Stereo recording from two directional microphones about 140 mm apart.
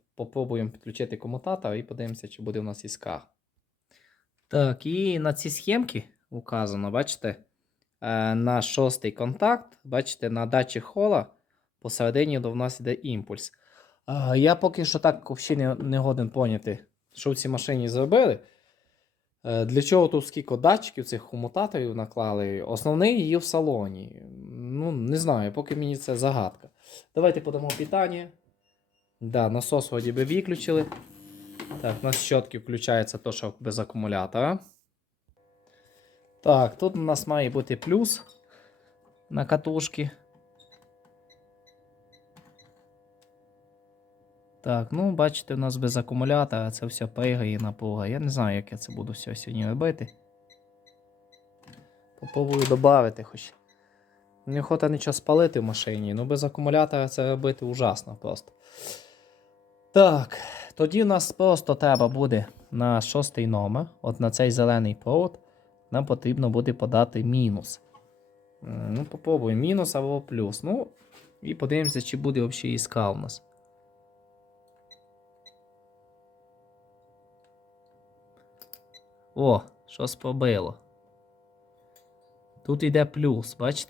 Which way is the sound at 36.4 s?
25° left (ahead or behind).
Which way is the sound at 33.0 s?
10° left (ahead or behind).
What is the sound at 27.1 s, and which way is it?
Speech, 65° left (ahead or behind).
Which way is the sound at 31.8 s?
65° left (ahead or behind).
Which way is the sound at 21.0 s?
25° left (ahead or behind).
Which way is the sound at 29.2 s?
45° left (ahead or behind).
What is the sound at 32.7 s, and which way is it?
Speech, 35° left (ahead or behind).